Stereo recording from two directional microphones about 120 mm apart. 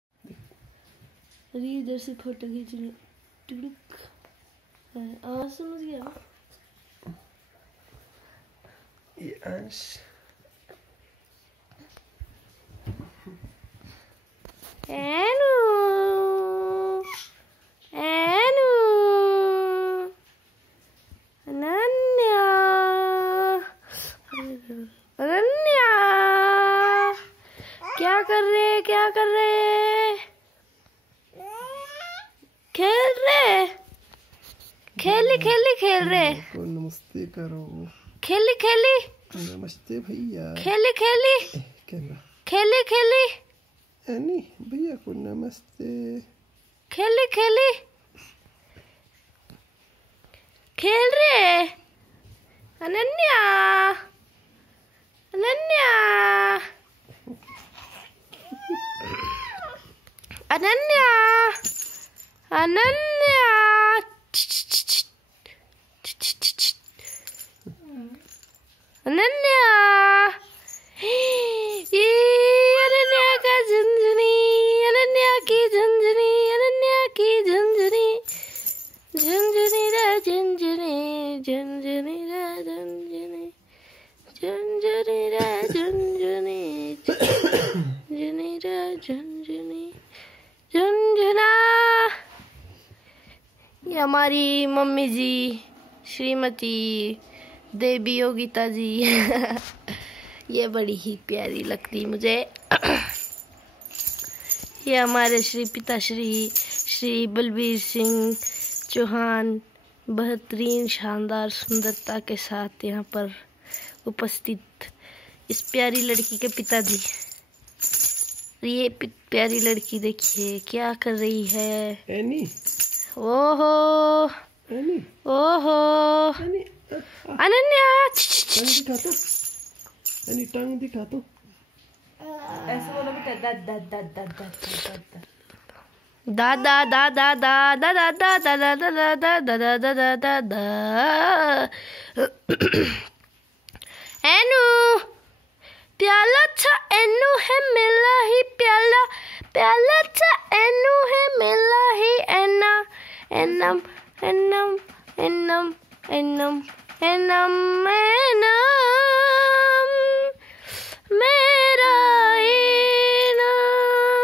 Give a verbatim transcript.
अरे इधर से फोटो खींच लो। हाँ समझ गया। ये अंश एनु एनु अनन्या अनन्या क्या कर रहे क्या कर रहे खेल रहे खेली खेली खेल रहे। नमस्ते करो। खेली खेली नमस्ते भैया। खेली खेली खेली खेली एनी भैया को नमस्ते। खेली खेली खेल रहे अनन्या अनन्या अनन्या अनन्या अनन्या ये अनन्या का झुंझुनी अनन्या की झुंझुनी अनन्या की झुंझुनी झुंझुनी रा झुंझुनी झुंझुनी रा झुंझुनी झुंझुनी रा झुंझुनी झुंझुनी रा झुंझुनी झुंझुना। ये हमारी मम्मी जी श्रीमती देवी योगिता जी ये बड़ी ही प्यारी लगती मुझे। ये हमारे श्री पिताश्री श्री बलबीर सिंह चौहान बेहतरीन शानदार सुंदरता के साथ यहाँ पर उपस्थित इस प्यारी लड़की के पिताजी। ये प्यारी लड़की देखिए क्या कर रही है। एनी ओहो एनी ओहो एनी अनन्या एनी टांग दिखा तो ऐसे बोलो बेटा दादा दादा दादा दादा दादा दादा दादा दादा दादा दादा दादा एनु प्याला था एनु है मेला ही प्याला प्याला था एनु है मेला ही एना annum annum annum annum annum annum मेरा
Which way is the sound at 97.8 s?
10° right (ahead or behind).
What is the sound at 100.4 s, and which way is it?
Speech, 35° right (ahead or behind).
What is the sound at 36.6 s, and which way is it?
Speech, 35° right (ahead or behind).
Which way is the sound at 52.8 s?
Centre (ahead or behind).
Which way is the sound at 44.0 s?
30° right (ahead or behind).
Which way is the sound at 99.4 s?
5° right (ahead or behind).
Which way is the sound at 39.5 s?
30° right (ahead or behind).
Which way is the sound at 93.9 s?
25° left (ahead or behind).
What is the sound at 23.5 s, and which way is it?
Dog, 15° left (ahead or behind).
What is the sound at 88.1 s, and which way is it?
Female singing, centre (ahead or behind).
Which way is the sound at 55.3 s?
5° right (ahead or behind).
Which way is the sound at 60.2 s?
5° right (ahead or behind).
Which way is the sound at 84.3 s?
5° right (ahead or behind).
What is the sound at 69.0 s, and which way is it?
A child's voice, centre (ahead or behind).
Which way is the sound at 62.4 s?
Centre (ahead or behind).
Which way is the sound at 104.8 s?
5° left (ahead or behind).